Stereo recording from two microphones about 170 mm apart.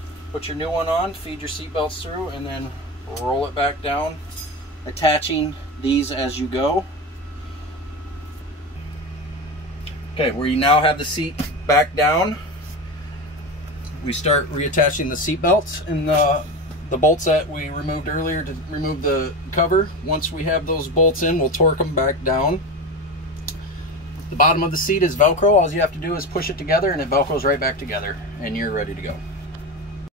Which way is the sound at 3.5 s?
35° left (ahead or behind).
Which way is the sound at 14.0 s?
40° left (ahead or behind).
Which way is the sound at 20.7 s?
50° left (ahead or behind).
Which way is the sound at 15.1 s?
55° left (ahead or behind).